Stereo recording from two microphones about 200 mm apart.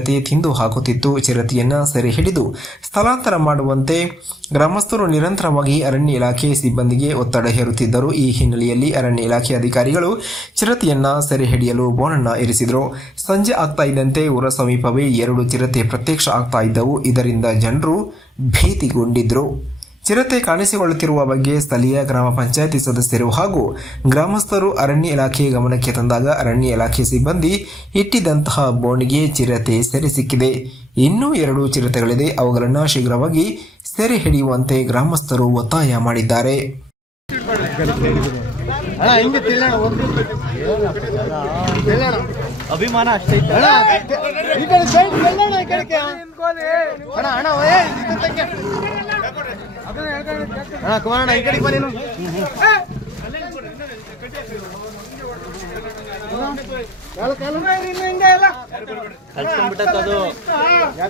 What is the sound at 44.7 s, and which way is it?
Speech, 20° left (ahead or behind).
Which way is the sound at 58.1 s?
50° left (ahead or behind).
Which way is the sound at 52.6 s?
55° left (ahead or behind).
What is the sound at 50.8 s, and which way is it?
A man's voice, 20° left (ahead or behind).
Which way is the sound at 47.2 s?
15° left (ahead or behind).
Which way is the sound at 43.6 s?
30° left (ahead or behind).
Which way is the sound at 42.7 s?
30° right (ahead or behind).